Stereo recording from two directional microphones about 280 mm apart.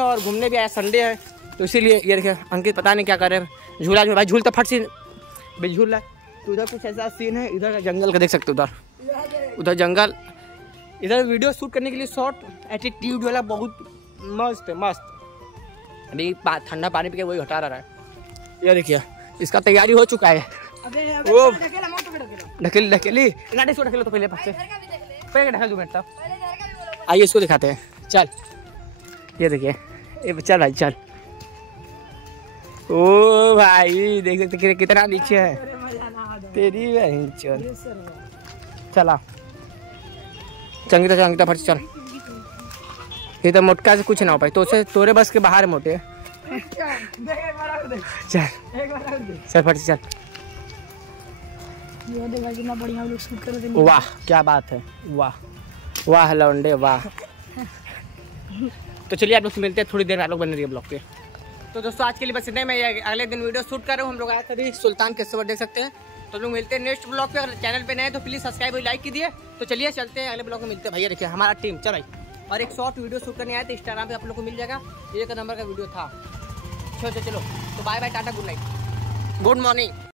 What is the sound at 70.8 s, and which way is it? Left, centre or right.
Speech, centre.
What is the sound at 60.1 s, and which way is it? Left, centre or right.
Speech, centre.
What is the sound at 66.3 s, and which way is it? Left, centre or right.
Speech, centre.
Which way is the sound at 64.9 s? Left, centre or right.
Centre.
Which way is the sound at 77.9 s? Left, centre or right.
Centre.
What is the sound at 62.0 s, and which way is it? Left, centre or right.
Speech, centre.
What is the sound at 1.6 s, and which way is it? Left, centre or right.
Speech, centre.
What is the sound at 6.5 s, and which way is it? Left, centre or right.
Speech, centre.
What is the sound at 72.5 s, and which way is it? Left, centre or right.
Speech, centre.